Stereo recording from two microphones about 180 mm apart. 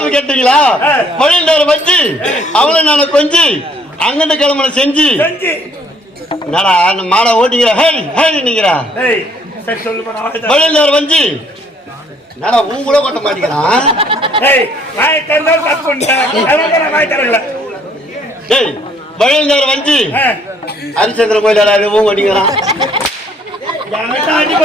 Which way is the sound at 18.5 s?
5° left (ahead or behind).